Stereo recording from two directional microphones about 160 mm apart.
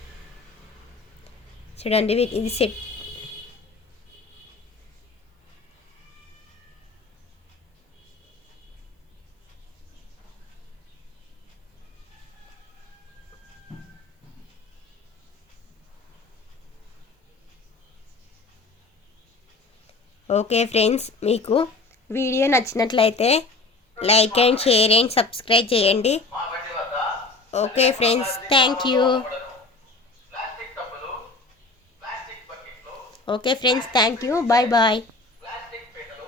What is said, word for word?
చూడండి ఇది set okay friends, మీకు వీడియో నచ్చినట్లయితే like and share and subscribe చేయండి. Okay friends, thank you. Okay friends, thank you. Bye bye.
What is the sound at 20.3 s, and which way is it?
A woman's voice, 45° left (ahead or behind).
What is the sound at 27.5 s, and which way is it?
A woman's voice, 45° left (ahead or behind).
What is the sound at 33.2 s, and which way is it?
Speech, 30° left (ahead or behind).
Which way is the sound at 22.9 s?
40° left (ahead or behind).